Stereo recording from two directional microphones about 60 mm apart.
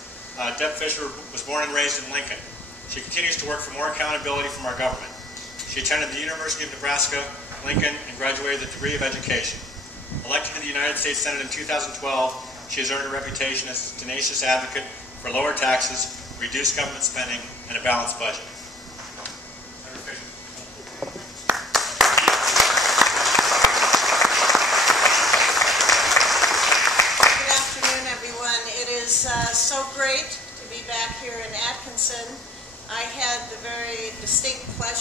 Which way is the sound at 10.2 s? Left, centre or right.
Left.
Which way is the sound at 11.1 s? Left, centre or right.
Centre.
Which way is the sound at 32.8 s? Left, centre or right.
Centre.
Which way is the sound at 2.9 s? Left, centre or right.
Left.